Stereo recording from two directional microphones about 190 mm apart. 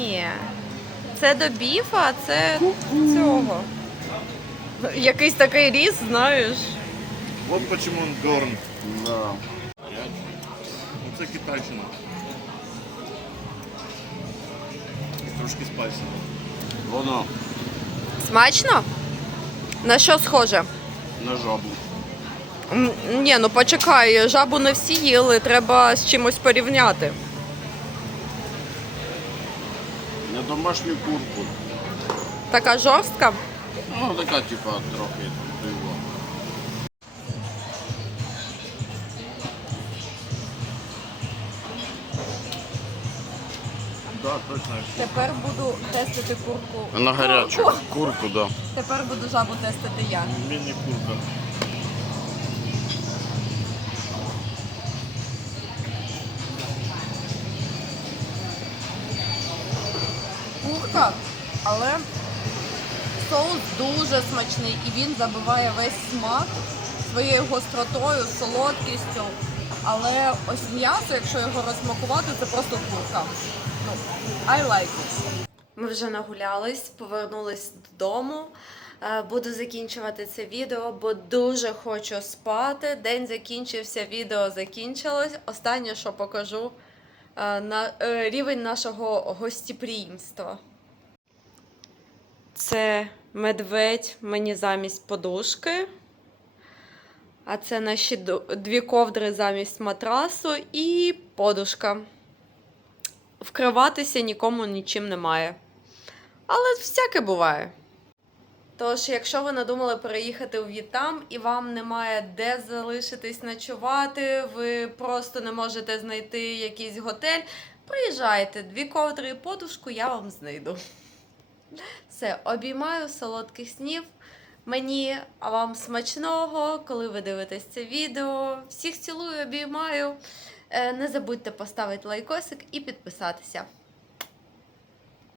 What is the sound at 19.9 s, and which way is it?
Speech, 5° right (ahead or behind).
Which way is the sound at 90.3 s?
Centre (ahead or behind).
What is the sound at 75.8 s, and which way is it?
A woman's voice, centre (ahead or behind).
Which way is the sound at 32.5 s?
5° right (ahead or behind).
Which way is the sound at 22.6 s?
Centre (ahead or behind).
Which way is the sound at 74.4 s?
25° right (ahead or behind).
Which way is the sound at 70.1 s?
25° right (ahead or behind).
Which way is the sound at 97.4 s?
5° right (ahead or behind).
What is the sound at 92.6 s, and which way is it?
Speech, 5° right (ahead or behind).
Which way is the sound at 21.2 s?
5° left (ahead or behind).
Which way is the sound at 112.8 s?
Centre (ahead or behind).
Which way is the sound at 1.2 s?
5° right (ahead or behind).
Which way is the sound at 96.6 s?
5° right (ahead or behind).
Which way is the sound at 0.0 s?
5° right (ahead or behind).